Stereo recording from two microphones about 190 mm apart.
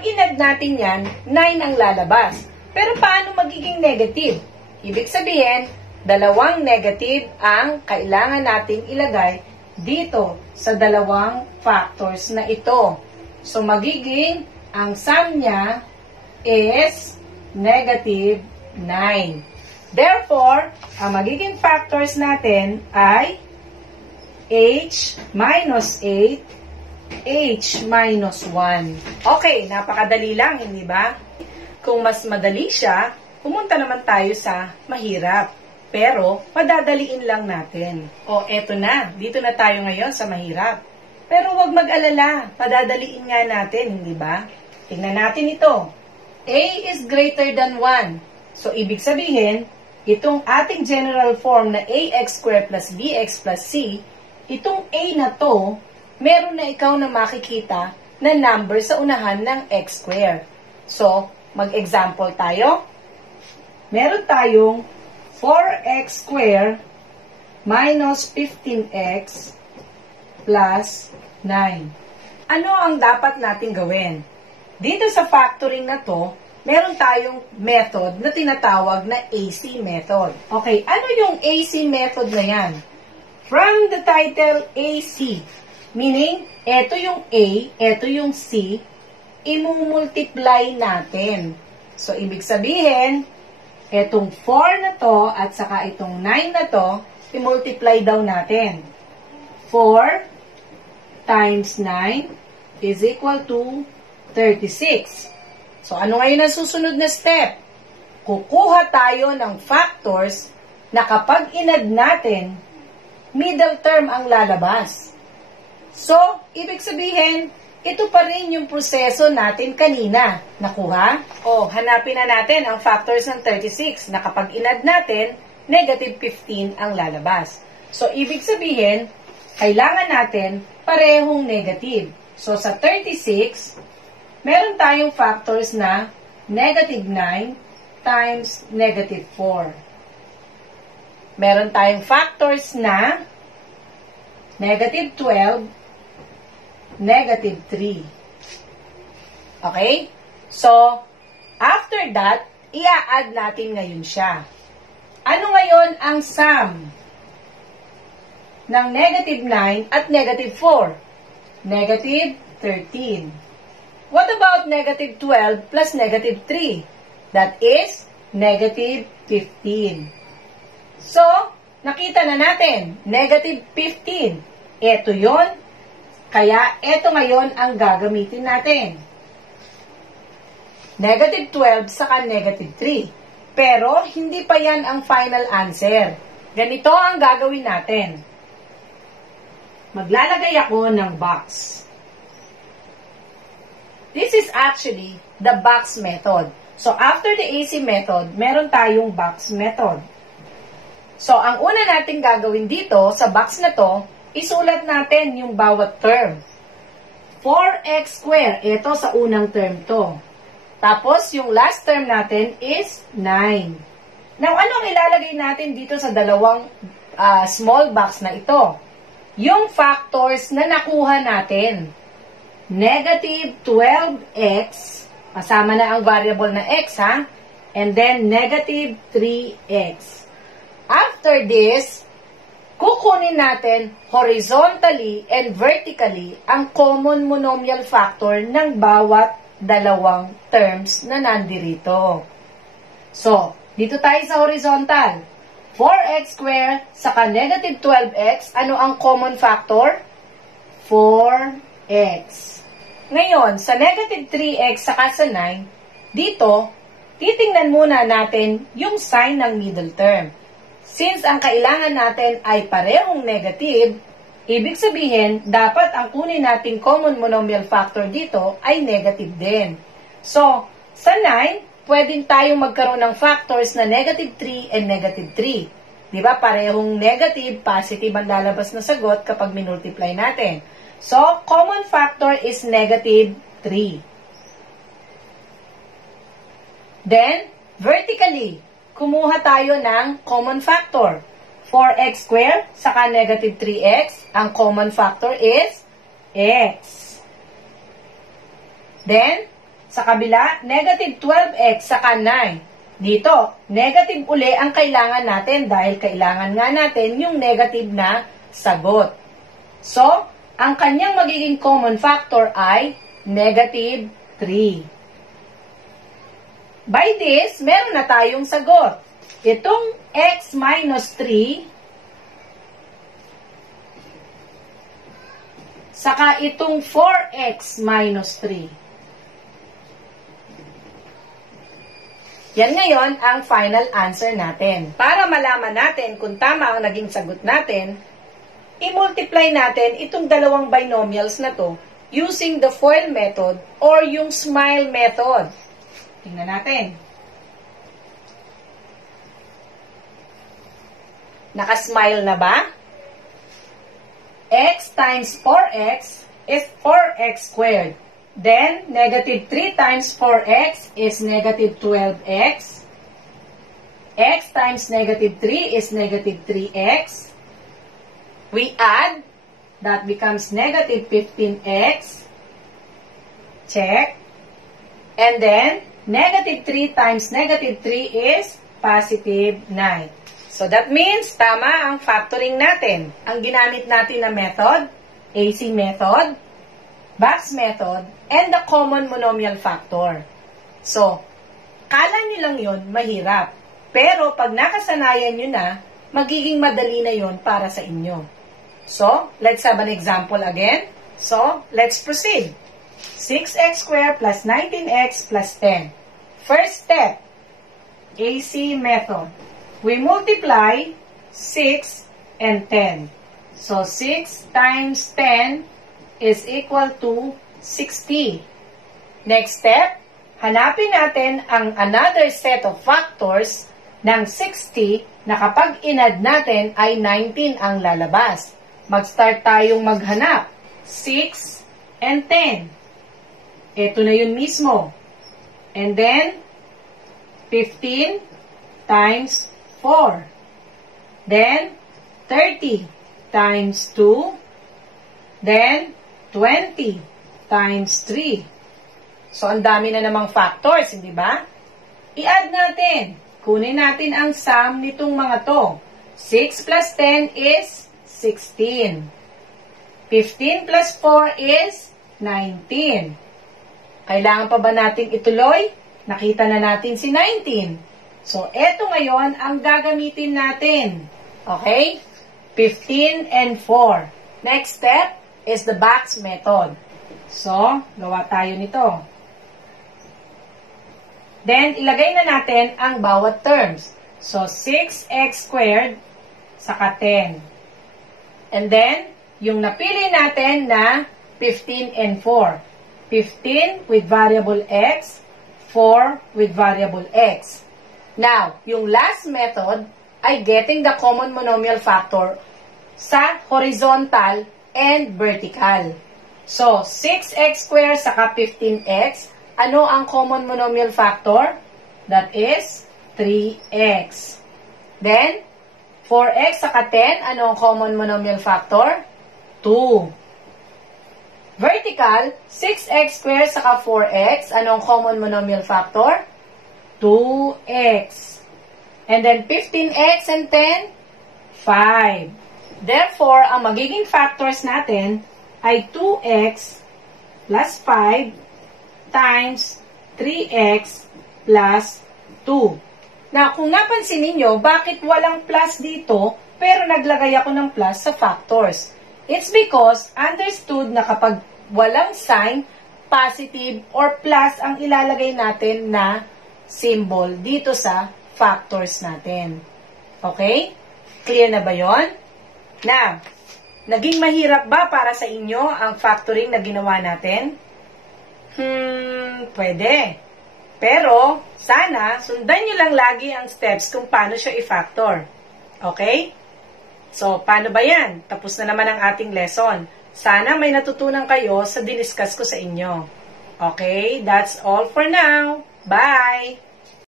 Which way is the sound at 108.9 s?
10° left (ahead or behind).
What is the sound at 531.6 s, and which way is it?
A woman's voice, centre (ahead or behind).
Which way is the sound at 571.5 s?
10° left (ahead or behind).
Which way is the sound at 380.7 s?
Centre (ahead or behind).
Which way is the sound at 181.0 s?
15° left (ahead or behind).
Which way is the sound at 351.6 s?
Centre (ahead or behind).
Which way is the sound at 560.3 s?
10° left (ahead or behind).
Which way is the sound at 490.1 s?
5° left (ahead or behind).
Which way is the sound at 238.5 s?
10° left (ahead or behind).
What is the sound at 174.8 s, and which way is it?
A woman's voice, 5° left (ahead or behind).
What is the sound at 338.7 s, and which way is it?
A woman's voice, centre (ahead or behind).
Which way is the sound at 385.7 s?
10° left (ahead or behind).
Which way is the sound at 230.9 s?
15° left (ahead or behind).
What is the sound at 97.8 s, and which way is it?
A woman's voice, 10° left (ahead or behind).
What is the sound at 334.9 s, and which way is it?
A woman's voice, centre (ahead or behind).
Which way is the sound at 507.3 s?
5° left (ahead or behind).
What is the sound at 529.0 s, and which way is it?
A woman's voice, 10° left (ahead or behind).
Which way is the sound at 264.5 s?
Centre (ahead or behind).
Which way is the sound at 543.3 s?
10° left (ahead or behind).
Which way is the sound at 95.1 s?
Centre (ahead or behind).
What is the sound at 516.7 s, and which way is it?
A woman's voice, 10° left (ahead or behind).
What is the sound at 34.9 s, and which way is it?
A man's voice, 10° left (ahead or behind).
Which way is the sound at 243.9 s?
Centre (ahead or behind).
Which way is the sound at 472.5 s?
Centre (ahead or behind).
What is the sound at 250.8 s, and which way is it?
A woman's voice, centre (ahead or behind).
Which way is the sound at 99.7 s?
Centre (ahead or behind).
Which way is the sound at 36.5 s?
5° left (ahead or behind).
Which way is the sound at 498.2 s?
15° left (ahead or behind).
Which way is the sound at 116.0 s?
15° left (ahead or behind).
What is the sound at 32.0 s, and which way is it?
A man's voice, 5° left (ahead or behind).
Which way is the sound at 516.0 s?
5° left (ahead or behind).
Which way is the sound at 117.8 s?
15° left (ahead or behind).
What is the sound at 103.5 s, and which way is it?
Speech, 10° right (ahead or behind).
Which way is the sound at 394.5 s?
10° left (ahead or behind).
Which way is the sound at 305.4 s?
10° left (ahead or behind).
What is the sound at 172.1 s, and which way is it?
A woman's voice, 10° left (ahead or behind).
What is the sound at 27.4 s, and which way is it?
A man's voice, centre (ahead or behind).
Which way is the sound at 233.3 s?
15° left (ahead or behind).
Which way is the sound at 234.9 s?
10° left (ahead or behind).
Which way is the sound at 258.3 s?
5° left (ahead or behind).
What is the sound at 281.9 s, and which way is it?
A woman's voice, 5° left (ahead or behind).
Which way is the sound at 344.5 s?
5° left (ahead or behind).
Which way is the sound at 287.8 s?
15° left (ahead or behind).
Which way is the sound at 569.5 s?
10° left (ahead or behind).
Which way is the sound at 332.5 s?
10° left (ahead or behind).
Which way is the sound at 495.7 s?
5° left (ahead or behind).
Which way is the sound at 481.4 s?
5° left (ahead or behind).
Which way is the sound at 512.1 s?
Centre (ahead or behind).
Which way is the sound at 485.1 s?
5° left (ahead or behind).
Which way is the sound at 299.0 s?
15° left (ahead or behind).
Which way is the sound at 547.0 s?
5° left (ahead or behind).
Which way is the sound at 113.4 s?
10° left (ahead or behind).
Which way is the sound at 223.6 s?
Centre (ahead or behind).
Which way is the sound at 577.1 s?
5° left (ahead or behind).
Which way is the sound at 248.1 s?
10° left (ahead or behind).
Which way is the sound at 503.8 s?
15° left (ahead or behind).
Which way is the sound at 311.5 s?
Centre (ahead or behind).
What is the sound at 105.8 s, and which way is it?
A woman's voice, 10° left (ahead or behind).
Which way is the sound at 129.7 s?
Centre (ahead or behind).